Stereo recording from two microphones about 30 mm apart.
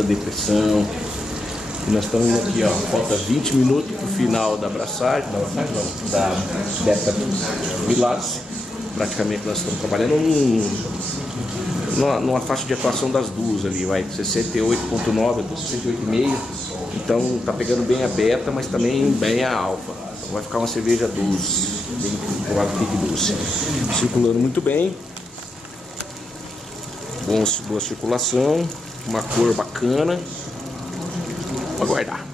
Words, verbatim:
Depressão. E nós estamos aqui, ó, falta vinte minutos pro final da abraçagem, da abraçagem não, da Beta Vilace. Praticamente nós estamos trabalhando um, numa, numa faixa de atuação das duas ali, vai sessenta e oito ponto nove até sessenta e oito vírgula cinco. Então tá pegando bem a Beta, mas também bem a Alfa. Então vai ficar uma cerveja doce, bem provável que fique doce. Circulando muito bem. Bom, boa circulação. Uma cor bacana. Vou aguardar.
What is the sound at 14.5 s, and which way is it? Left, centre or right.
A man's voice, centre.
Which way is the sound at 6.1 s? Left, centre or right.
Centre.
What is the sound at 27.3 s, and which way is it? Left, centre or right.
Speech, centre.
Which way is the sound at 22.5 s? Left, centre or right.
Centre.